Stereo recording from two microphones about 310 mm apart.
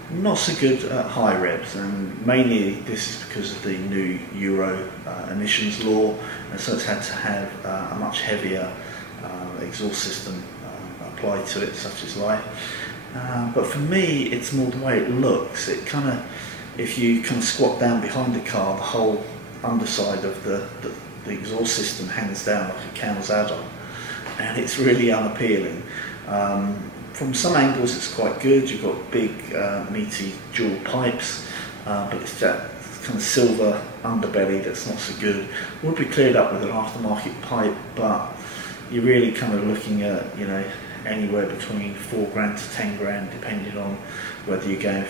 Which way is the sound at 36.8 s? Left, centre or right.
Left.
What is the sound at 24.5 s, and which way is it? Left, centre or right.
Speech, centre.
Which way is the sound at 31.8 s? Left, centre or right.
Centre.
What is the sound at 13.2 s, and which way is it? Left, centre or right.
A man's voice, centre.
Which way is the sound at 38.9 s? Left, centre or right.
Centre.